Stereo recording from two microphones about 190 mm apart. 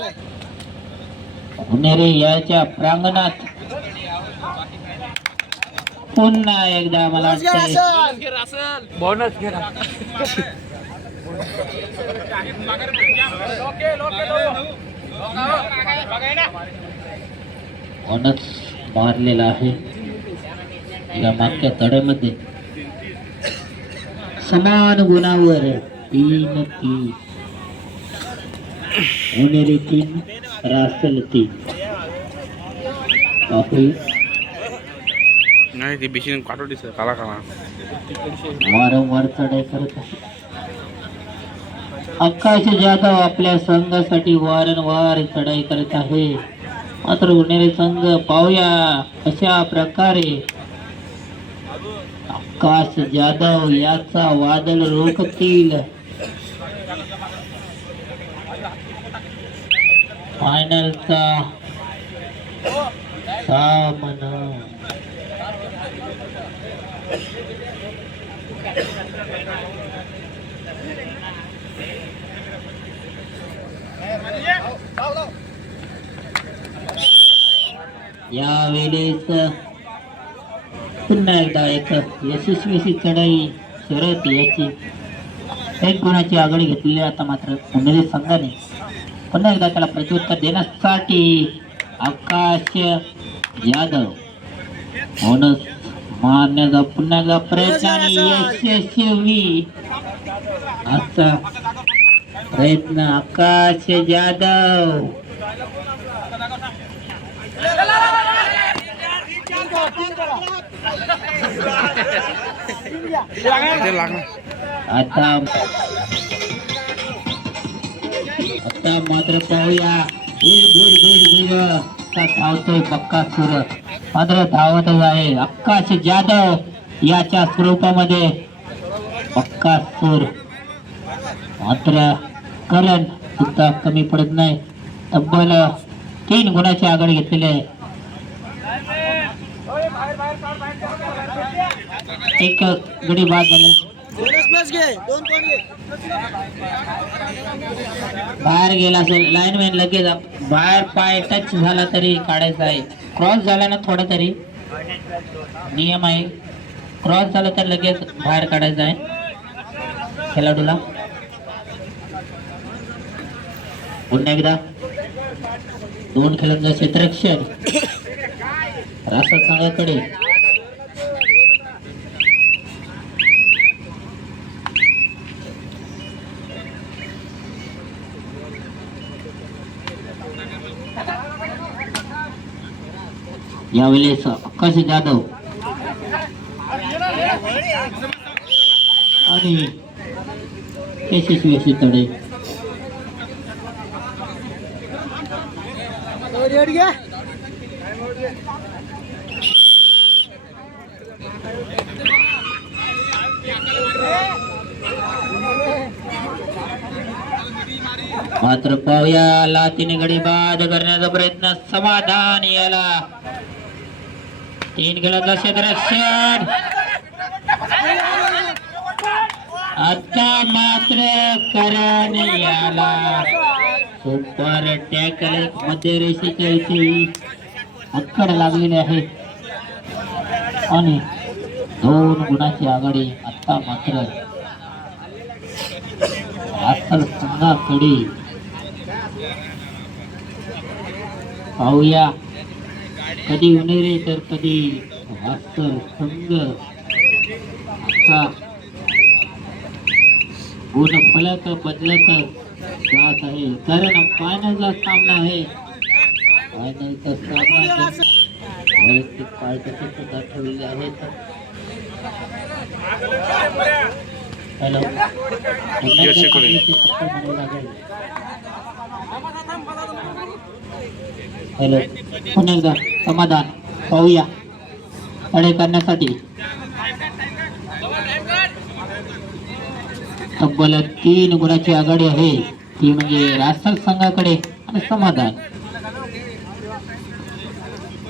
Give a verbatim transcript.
पुणेरी याच्या प्रांगणात पुन्हा एकदा मला वाटतं बोनस घे बोनस मारलेला आहे या मागच्या तड्यामध्ये समान गुणावर तीन तीन पुणेरी तीन रासल तीन नाही ते बेशीन काटोटी सर काला काला वारंवार चढाई करत आहे आकाश जाधव आपल्या संघासाठी वारंवार चढाई करत आहे मात्र पुणेरी संघ पाहूया अशा प्रकारे आकाश जाधव याचा वादळ रोखतील फायनलचा सामना यावेळेस पुन्हा एकदा एक यशस्वी चढाई शर्यत याची एक गुणाची आघाडी घेतलेली आता मात्र पुणेरी संघाने पुन्हा एकदा त्याला प्रत्युत्तर देण्यासाठी आकाश यादव बोनस मारण्याचा पुन्हा एकदा प्रयत्न यशस्वी असा प्रयत्न आकाश यादव आता आता मात्र पाहूया धावतोय पक्का सुर मात्र धावतच आहे आकाश जाधव याच्या स्वरूपामध्ये पक्का सूर मात्र करण सुद्धा कमी पडत नाही तब्बल तीन गुणाची आघाडी घेतलेली आहे एक गडी बाद झाले बाहेर गेला असेल लाईनमॅन लगेच बाहेर पाय टच झाला तरी काढायचा आहे क्रॉस झाला ना थोडा तरी नियम आहे क्रॉस झाला तर लगेच बाहेर काढायचा आहे खेळाडूला पुन्हा एकदा दोन खेळाडूंचं क्षेत्ररक्षण राष्ट्र संघाकडे यावेळेस आकाश जाधव आणि यशस्वी अशी तडे मात्र पाहूया लातीने गडी बाद करण्याचा प्रयत्न समाधान याला तीन खेळाचा क्षेत्ररक्षण आता मात्र करण याला सुपर टॅकल मध्य रेषेच्या इथे अक्कड लागलेली आहे आणि दोन गुणाची आघाडी आता मात्र राष्ट्र संघाकडे पाहूया कधी उन्हेरे तर कधी राष्ट्र संघ आता गुण फलक बदलत जात आहे कारण फायनलचा सामना आहे फायनलचा सामना वैयक्तिक पार्ट्या सुद्धा ठेवलेले आहेत हॅलो हॅलो पुन्हा एकदा समाधान पाहूया अडे करण्यासाठी तब्बल तीन गुणाची आघाडी आहे ती म्हणजे राष्ट्र संघाकडे आणि समाधान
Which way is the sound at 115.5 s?
70° left (ahead or behind).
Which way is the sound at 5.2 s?
60° left (ahead or behind).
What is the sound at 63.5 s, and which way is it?
Speech, 35° right (ahead or behind).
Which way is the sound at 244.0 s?
30° right (ahead or behind).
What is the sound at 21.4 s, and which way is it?
Speech, 30° right (ahead or behind).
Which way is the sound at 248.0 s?
30° right (ahead or behind).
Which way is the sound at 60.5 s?
30° right (ahead or behind).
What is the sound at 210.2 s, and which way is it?
Mantra, 30° right (ahead or behind).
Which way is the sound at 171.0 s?
25° right (ahead or behind).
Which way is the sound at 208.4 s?
50° right (ahead or behind).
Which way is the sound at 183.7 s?
30° right (ahead or behind).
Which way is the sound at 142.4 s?
30° right (ahead or behind).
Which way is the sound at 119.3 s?
55° right (ahead or behind).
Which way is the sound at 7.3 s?
60° left (ahead or behind).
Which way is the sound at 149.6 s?
55° right (ahead or behind).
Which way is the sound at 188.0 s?
70° left (ahead or behind).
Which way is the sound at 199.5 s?
75° left (ahead or behind).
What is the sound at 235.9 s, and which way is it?
Vehicle, 15° right (ahead or behind).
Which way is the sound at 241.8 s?
30° right (ahead or behind).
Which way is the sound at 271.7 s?
65° left (ahead or behind).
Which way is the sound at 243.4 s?
30° right (ahead or behind).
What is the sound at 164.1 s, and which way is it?
A man's voice, 35° right (ahead or behind).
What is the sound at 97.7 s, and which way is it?
Speech, 80° left.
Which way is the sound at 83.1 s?
35° right (ahead or behind).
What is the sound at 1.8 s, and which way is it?
A man's voice, 25° right (ahead or behind).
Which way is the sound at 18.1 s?
25° right (ahead or behind).